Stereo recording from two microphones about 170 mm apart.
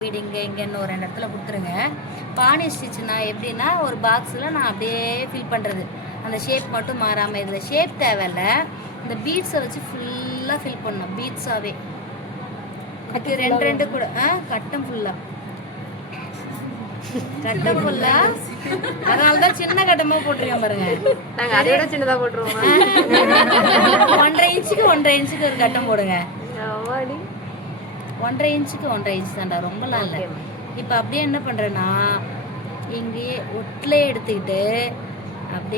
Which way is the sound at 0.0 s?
65° left (ahead or behind).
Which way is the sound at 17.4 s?
50° left (ahead or behind).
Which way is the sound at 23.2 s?
35° right (ahead or behind).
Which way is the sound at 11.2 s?
60° left (ahead or behind).